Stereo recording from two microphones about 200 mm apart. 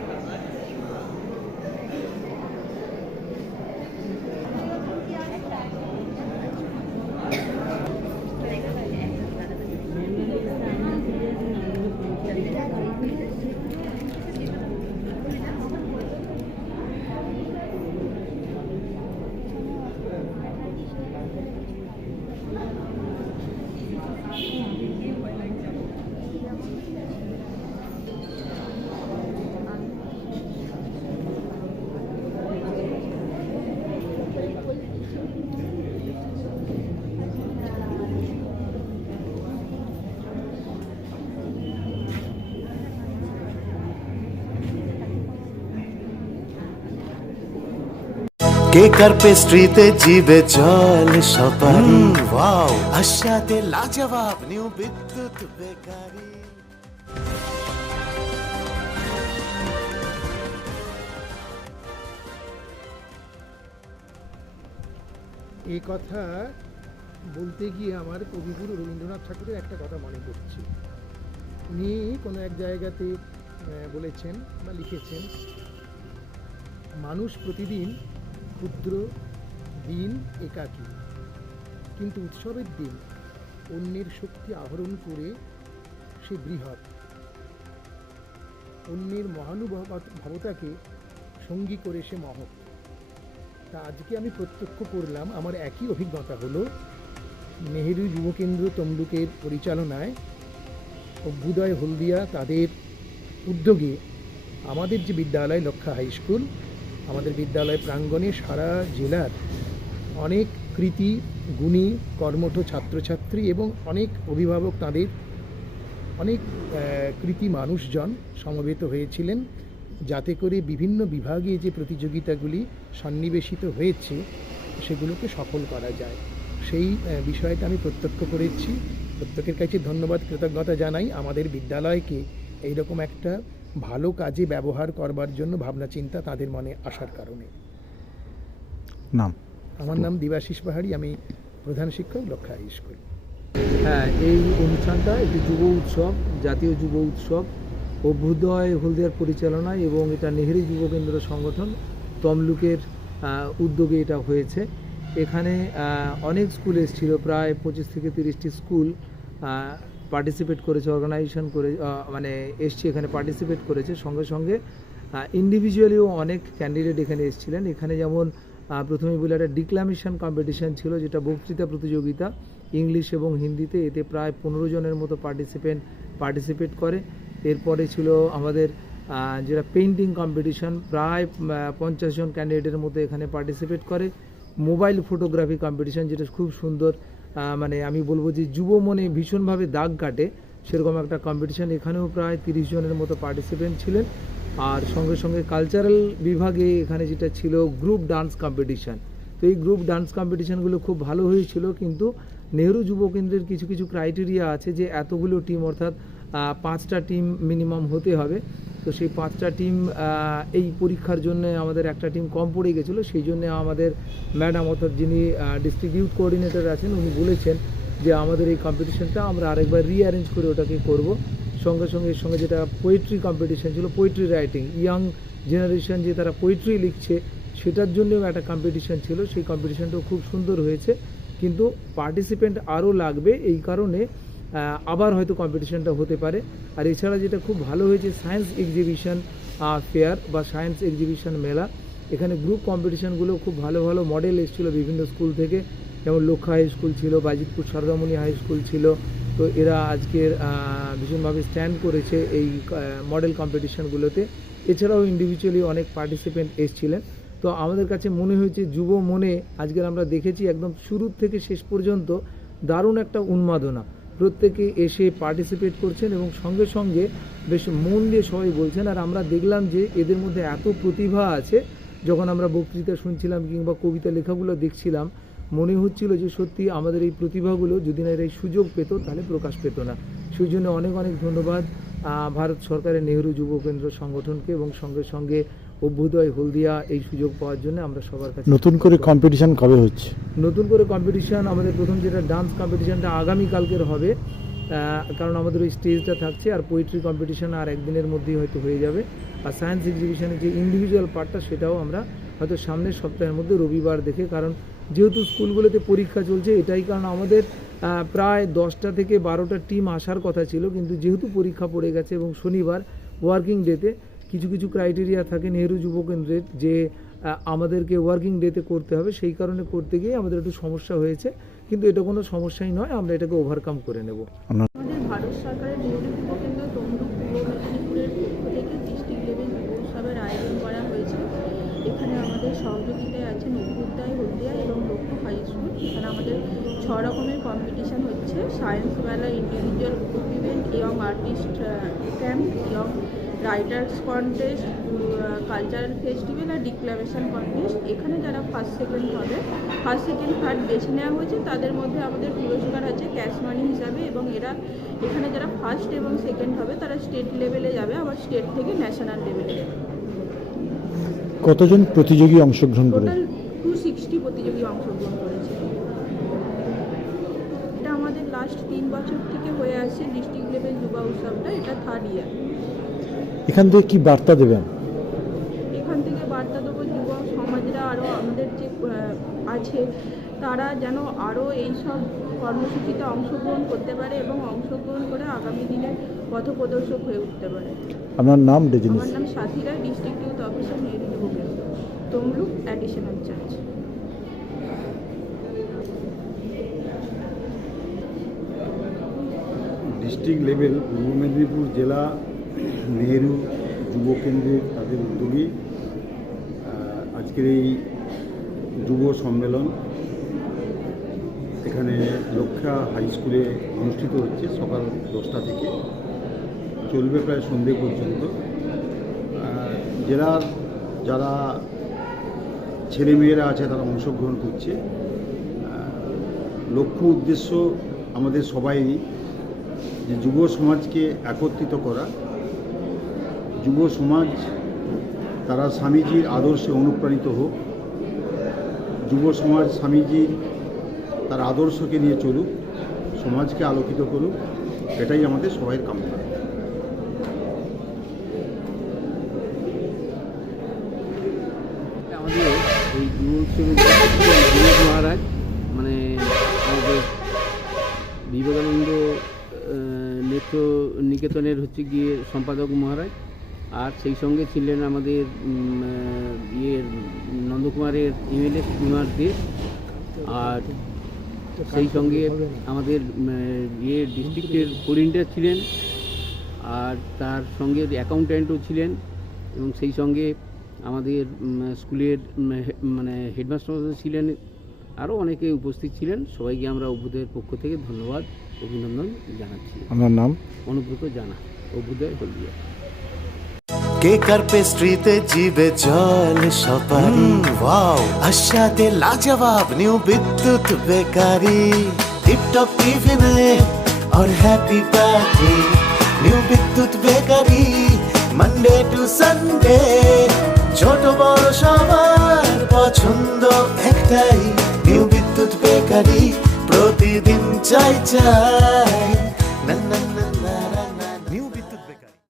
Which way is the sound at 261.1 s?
10° left (ahead or behind).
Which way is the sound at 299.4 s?
5° left (ahead or behind).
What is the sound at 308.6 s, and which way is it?
A man's voice, 5° left (ahead or behind).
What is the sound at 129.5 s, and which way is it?
Speech, 5° left (ahead or behind).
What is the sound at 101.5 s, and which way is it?
Speech, 5° left (ahead or behind).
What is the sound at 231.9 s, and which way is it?
Speech, 5° left (ahead or behind).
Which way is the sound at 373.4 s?
15° left (ahead or behind).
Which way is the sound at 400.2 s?
5° left (ahead or behind).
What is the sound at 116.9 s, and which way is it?
Speech, 5° left (ahead or behind).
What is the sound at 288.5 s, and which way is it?
Speech, 20° left (ahead or behind).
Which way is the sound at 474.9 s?
5° left (ahead or behind).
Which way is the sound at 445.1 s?
Centre (ahead or behind).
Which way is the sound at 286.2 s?
10° left (ahead or behind).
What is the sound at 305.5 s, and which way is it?
Speech, 10° left (ahead or behind).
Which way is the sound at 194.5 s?
5° left (ahead or behind).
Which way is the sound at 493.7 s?
Centre (ahead or behind).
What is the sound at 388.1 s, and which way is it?
A man's voice, 10° left (ahead or behind).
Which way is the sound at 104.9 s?
5° left (ahead or behind).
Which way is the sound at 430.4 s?
Centre (ahead or behind).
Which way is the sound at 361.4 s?
25° left (ahead or behind).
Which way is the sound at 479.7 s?
5° left (ahead or behind).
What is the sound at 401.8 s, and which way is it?
A man's voice, 10° left (ahead or behind).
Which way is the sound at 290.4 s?
10° left (ahead or behind).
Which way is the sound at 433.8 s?
5° left (ahead or behind).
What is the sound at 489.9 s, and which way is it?
Speech, 10° left (ahead or behind).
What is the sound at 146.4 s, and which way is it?
Speech, 5° left (ahead or behind).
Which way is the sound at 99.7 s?
5° left (ahead or behind).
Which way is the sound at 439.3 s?
5° left (ahead or behind).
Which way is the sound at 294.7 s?
10° left (ahead or behind).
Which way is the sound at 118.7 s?
10° left (ahead or behind).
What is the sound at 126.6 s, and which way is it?
Speech, 5° left (ahead or behind).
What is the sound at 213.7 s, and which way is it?
Speech, 5° left (ahead or behind).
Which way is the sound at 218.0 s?
5° left (ahead or behind).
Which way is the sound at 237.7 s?
10° left (ahead or behind).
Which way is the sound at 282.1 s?
10° left (ahead or behind).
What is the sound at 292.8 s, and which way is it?
Speech, 10° left (ahead or behind).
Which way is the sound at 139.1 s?
15° left (ahead or behind).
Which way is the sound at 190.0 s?
5° left (ahead or behind).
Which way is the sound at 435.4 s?
Centre (ahead or behind).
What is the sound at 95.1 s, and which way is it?
Speech, 5° left (ahead or behind).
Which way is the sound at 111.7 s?
10° left (ahead or behind).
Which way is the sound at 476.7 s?
5° left (ahead or behind).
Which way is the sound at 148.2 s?
5° left (ahead or behind).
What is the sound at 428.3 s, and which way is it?
A man's voice, centre (ahead or behind).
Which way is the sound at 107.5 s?
5° left (ahead or behind).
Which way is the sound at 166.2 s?
5° left (ahead or behind).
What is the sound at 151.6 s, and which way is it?
Speech, 5° left (ahead or behind).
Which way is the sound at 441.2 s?
Centre (ahead or behind).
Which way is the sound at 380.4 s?
5° left (ahead or behind).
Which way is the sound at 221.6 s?
10° left (ahead or behind).